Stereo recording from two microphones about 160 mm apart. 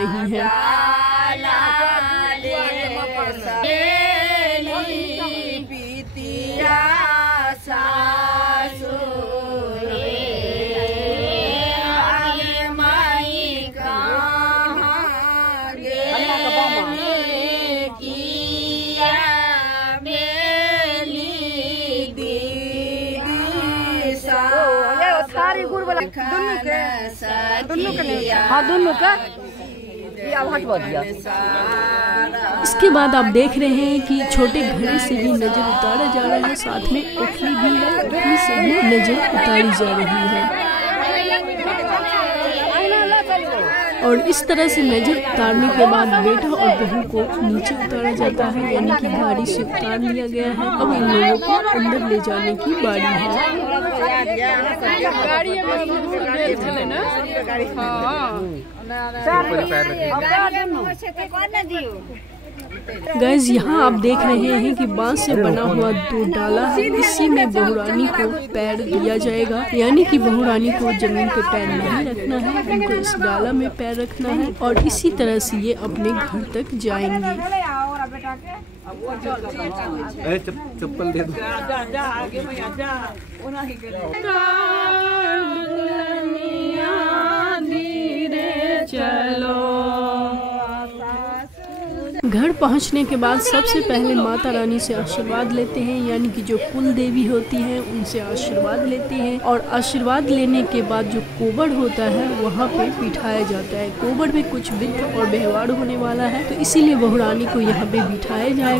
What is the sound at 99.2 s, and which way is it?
A woman's voice, centre (ahead or behind).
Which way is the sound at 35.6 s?
45° right (ahead or behind).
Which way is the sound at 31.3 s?
90° right.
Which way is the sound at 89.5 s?
10° right (ahead or behind).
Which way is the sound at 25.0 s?
10° right (ahead or behind).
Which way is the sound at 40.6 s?
50° right (ahead or behind).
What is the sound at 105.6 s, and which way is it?
A woman's voice, centre (ahead or behind).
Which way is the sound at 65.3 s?
Centre (ahead or behind).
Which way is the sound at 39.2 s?
80° right.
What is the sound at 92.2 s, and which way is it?
A woman's voice, centre (ahead or behind).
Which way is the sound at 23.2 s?
35° right (ahead or behind).